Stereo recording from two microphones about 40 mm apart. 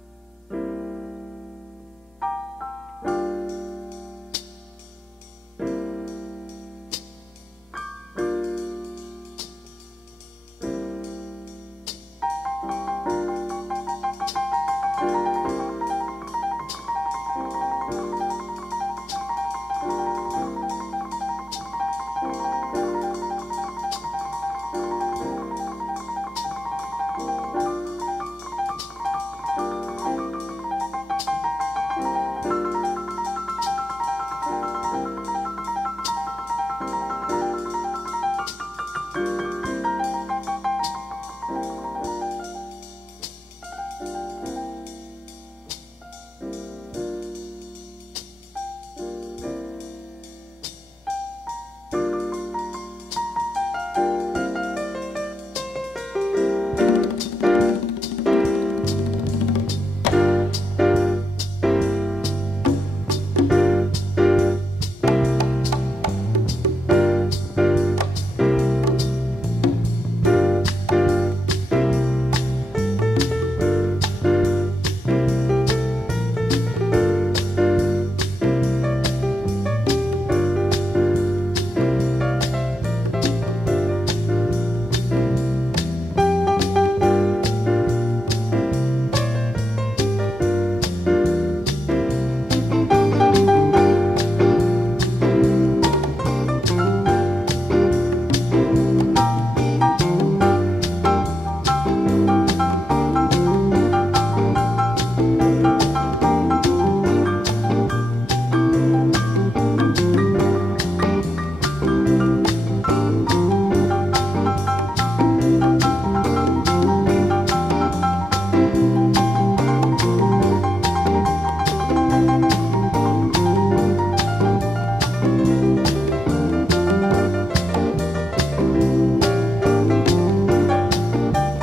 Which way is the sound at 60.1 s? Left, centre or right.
Centre.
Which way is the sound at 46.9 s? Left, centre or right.
Centre.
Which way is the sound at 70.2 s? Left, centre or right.
Centre.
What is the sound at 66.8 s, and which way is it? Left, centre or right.
Music, centre.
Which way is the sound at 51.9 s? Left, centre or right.
Centre.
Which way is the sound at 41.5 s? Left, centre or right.
Centre.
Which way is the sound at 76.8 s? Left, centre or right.
Centre.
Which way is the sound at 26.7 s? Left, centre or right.
Centre.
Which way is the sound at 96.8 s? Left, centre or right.
Centre.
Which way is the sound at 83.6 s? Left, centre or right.
Centre.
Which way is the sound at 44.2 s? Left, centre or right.
Centre.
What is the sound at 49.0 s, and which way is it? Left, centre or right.
Music, centre.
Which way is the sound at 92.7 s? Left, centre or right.
Centre.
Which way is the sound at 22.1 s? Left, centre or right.
Centre.